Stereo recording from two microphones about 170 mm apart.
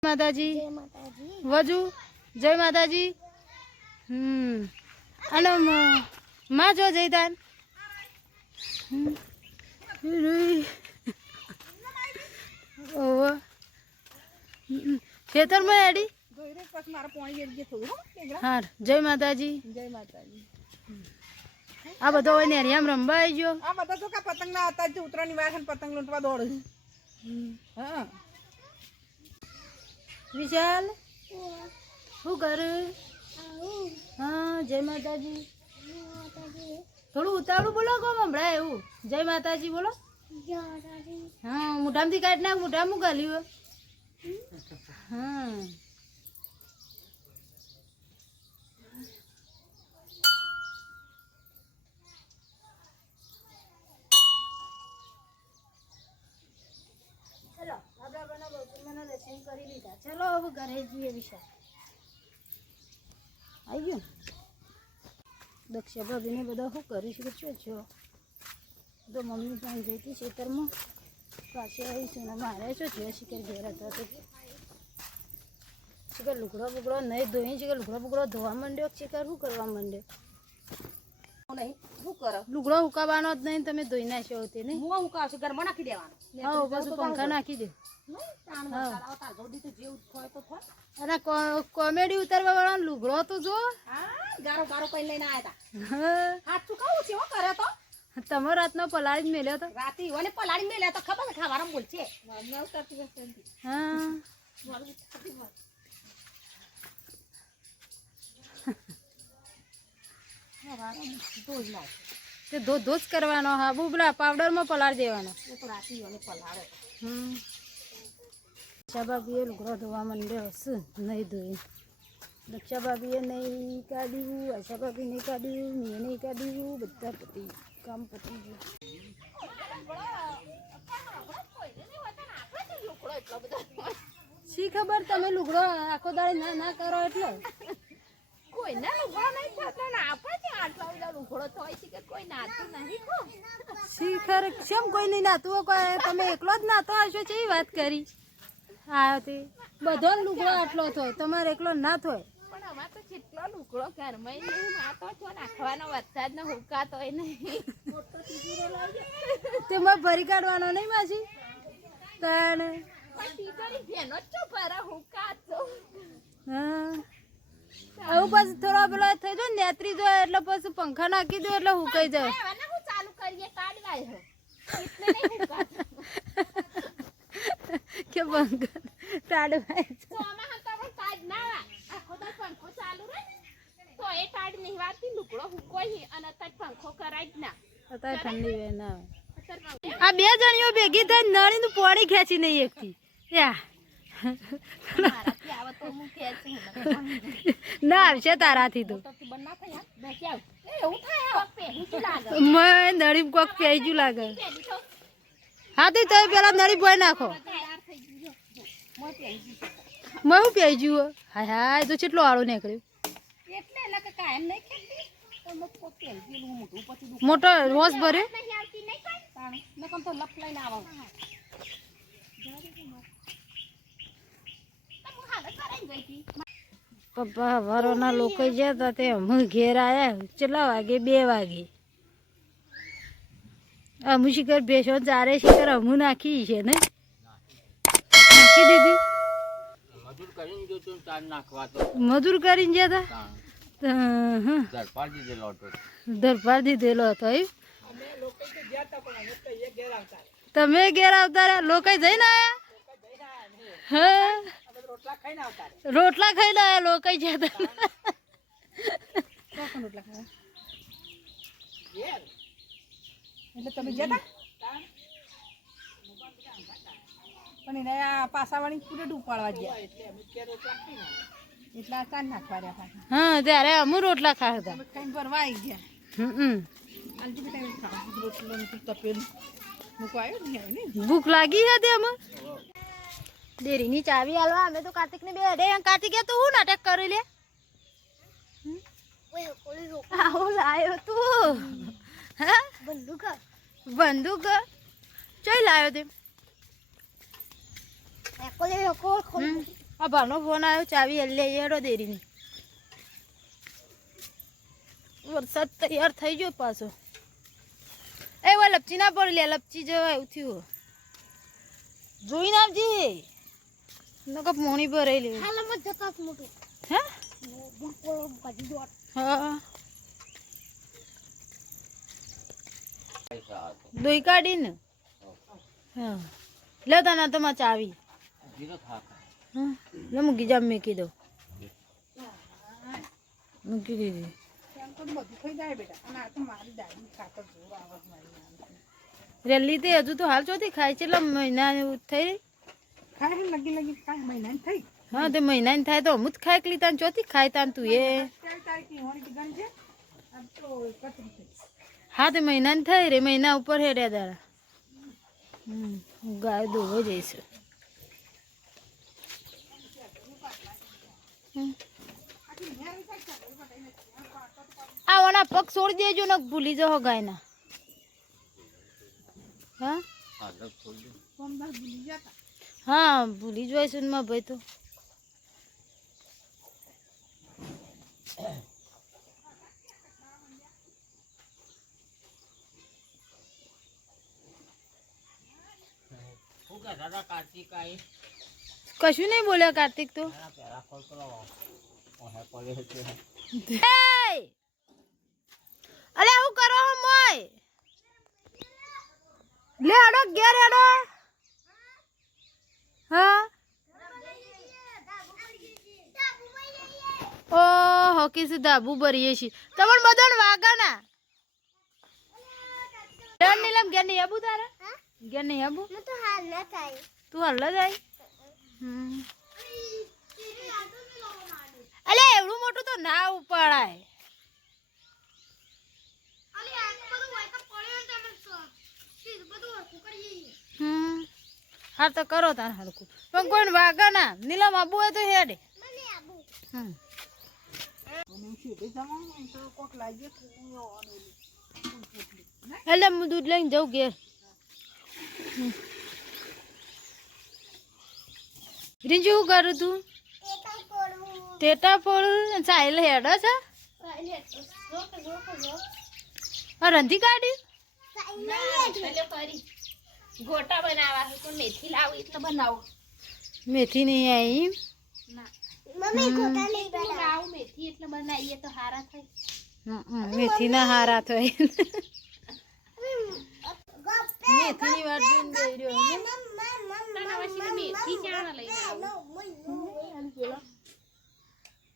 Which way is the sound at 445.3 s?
75° right (ahead or behind).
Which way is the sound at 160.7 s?
20° right (ahead or behind).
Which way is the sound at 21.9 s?
10° right (ahead or behind).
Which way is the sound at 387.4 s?
55° right (ahead or behind).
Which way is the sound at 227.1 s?
Centre (ahead or behind).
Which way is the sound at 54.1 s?
5° left (ahead or behind).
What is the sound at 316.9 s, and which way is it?
Speech, 10° right (ahead or behind).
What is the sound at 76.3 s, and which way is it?
Speech, 5° right (ahead or behind).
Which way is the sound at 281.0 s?
10° right (ahead or behind).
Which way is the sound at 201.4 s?
5° right (ahead or behind).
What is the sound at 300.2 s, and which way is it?
Speech, 15° right (ahead or behind).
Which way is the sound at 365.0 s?
10° right (ahead or behind).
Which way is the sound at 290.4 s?
Centre (ahead or behind).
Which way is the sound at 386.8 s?
30° right (ahead or behind).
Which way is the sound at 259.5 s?
5° right (ahead or behind).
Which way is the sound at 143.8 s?
10° right (ahead or behind).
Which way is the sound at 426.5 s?
20° right (ahead or behind).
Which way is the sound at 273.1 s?
10° right (ahead or behind).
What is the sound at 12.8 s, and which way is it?
Cat, centre (ahead or behind).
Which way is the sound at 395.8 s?
5° right (ahead or behind).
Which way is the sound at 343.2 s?
55° left (ahead or behind).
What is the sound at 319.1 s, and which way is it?
Speech, centre (ahead or behind).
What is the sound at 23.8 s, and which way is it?
Speech, centre (ahead or behind).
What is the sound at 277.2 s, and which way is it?
Speech, 90° right.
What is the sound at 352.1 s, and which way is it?
Speech, 10° right (ahead or behind).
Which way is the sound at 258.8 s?
25° right (ahead or behind).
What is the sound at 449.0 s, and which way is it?
Speech, 5° right (ahead or behind).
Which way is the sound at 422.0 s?
Centre (ahead or behind).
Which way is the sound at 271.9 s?
20° right (ahead or behind).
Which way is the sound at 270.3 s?
30° left (ahead or behind).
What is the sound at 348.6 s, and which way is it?
Speech, 50° left (ahead or behind).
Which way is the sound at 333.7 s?
10° right (ahead or behind).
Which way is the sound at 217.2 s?
5° right (ahead or behind).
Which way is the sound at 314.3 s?
5° right (ahead or behind).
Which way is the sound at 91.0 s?
Centre (ahead or behind).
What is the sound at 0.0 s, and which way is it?
Speech, 10° right (ahead or behind).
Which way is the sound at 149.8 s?
25° right (ahead or behind).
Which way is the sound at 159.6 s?
20° right (ahead or behind).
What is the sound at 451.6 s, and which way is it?
A woman's voice, 10° right (ahead or behind).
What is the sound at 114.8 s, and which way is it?
Speech, 5° right (ahead or behind).